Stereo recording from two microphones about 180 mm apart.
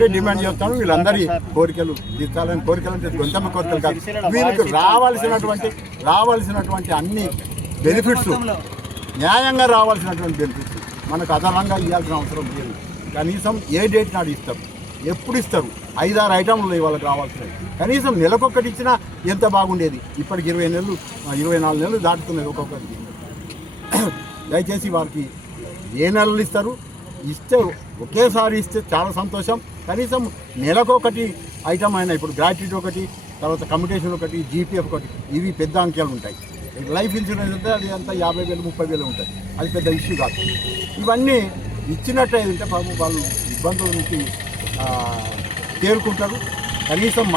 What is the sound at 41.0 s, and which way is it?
Speech, 15° right (ahead or behind).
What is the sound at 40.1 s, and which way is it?
Speech, 60° right (ahead or behind).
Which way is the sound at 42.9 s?
60° right (ahead or behind).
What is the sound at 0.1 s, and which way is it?
Speech, 15° right (ahead or behind).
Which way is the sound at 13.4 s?
15° right (ahead or behind).